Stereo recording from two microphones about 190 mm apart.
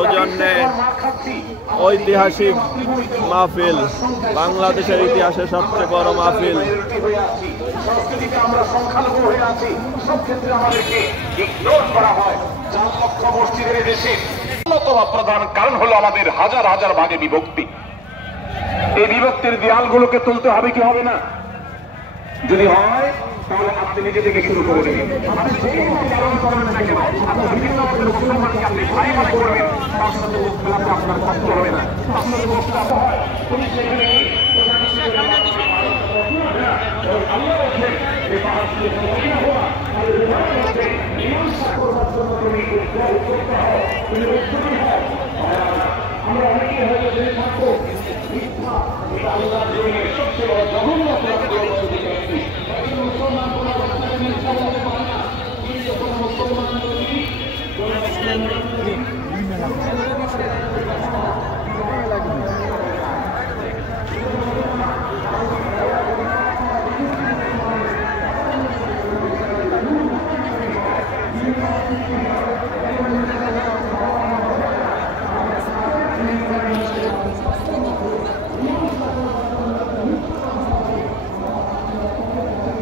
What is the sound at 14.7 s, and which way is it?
Speech, 35° right (ahead or behind).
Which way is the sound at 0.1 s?
5° right (ahead or behind).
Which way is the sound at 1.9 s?
10° right (ahead or behind).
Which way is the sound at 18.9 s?
10° left (ahead or behind).